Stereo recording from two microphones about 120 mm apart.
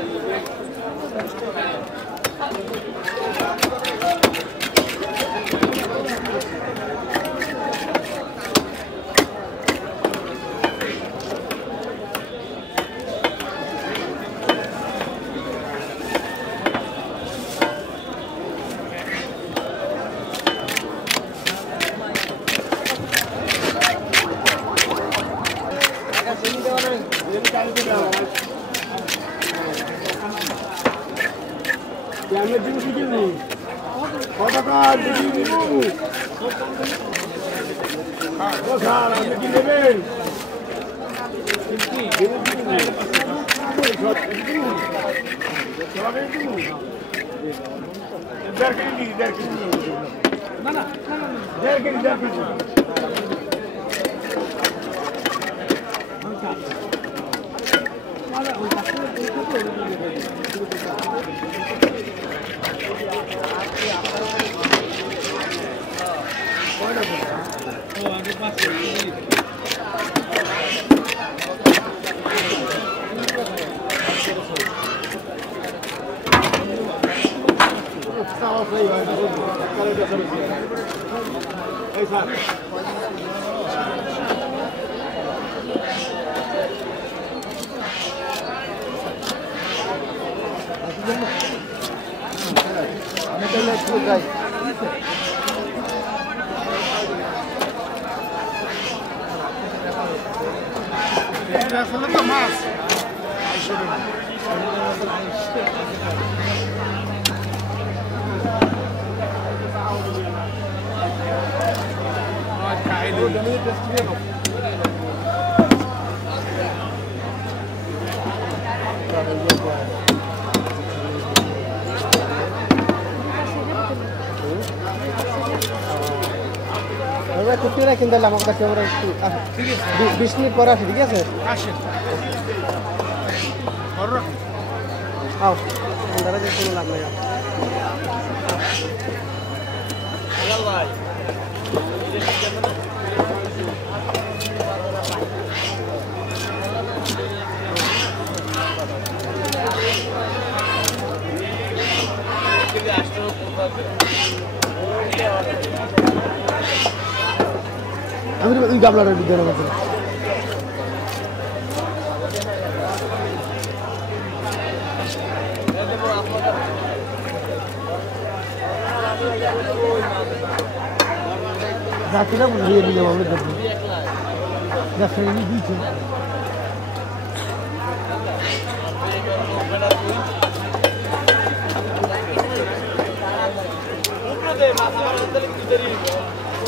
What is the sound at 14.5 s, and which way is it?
Stir, 10° left (ahead or behind).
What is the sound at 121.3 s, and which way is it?
Music, centre (ahead or behind).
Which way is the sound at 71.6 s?
5° left (ahead or behind).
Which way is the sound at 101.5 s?
Centre (ahead or behind).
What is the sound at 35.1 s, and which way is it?
Speech, 10° left (ahead or behind).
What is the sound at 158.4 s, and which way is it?
Speech, 35° right (ahead or behind).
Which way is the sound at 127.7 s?
35° right (ahead or behind).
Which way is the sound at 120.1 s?
5° left (ahead or behind).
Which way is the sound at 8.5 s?
5° left (ahead or behind).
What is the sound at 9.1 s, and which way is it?
Mechanisms, 5° left (ahead or behind).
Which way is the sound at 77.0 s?
15° left (ahead or behind).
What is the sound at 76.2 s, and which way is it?
Mechanisms, 10° right (ahead or behind).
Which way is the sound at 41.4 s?
5° left (ahead or behind).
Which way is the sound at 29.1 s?
Centre (ahead or behind).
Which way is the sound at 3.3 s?
5° left (ahead or behind).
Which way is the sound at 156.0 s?
10° left (ahead or behind).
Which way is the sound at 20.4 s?
Centre (ahead or behind).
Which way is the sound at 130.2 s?
35° right (ahead or behind).